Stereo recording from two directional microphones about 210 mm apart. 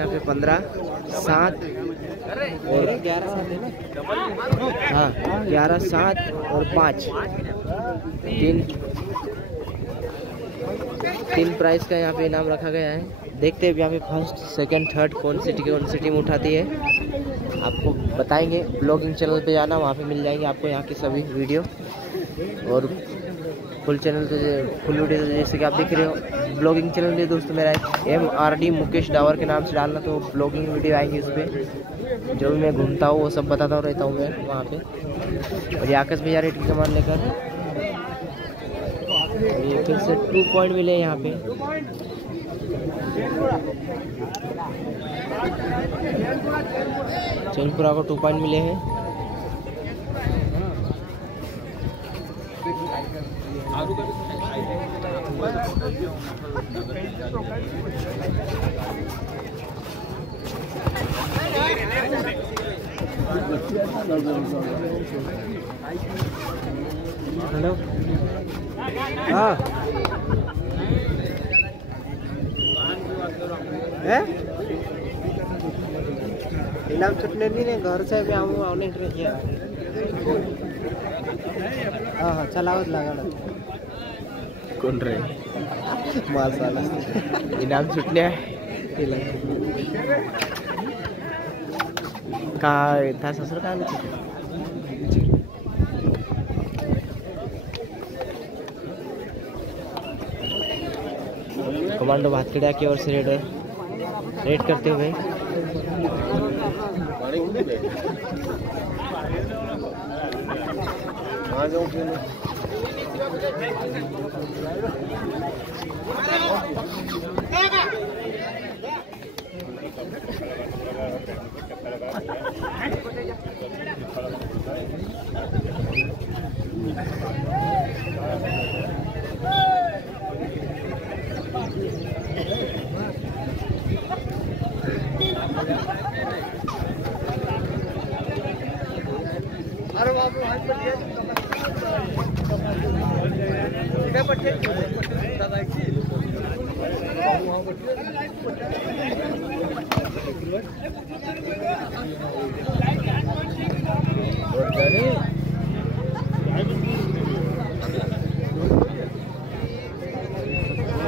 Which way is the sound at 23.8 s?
15° right (ahead or behind).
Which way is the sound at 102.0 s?
30° right (ahead or behind).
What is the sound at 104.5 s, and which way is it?
Speech, 35° right (ahead or behind).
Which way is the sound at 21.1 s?
15° right (ahead or behind).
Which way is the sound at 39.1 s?
35° right (ahead or behind).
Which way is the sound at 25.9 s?
40° left (ahead or behind).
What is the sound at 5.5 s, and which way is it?
Speech, 50° right (ahead or behind).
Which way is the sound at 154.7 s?
30° right (ahead or behind).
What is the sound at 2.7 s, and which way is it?
A man's voice, 25° right (ahead or behind).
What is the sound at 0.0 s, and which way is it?
A man's voice, 55° right (ahead or behind).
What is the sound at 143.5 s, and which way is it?
Speech, 45° left (ahead or behind).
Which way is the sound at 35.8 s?
5° right (ahead or behind).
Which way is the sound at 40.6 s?
25° right (ahead or behind).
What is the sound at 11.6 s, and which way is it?
A man's voice, 50° right (ahead or behind).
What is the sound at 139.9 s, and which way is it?
Speech, 45° left (ahead or behind).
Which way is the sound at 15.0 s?
55° right (ahead or behind).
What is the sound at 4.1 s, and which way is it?
Speech, 10° left (ahead or behind).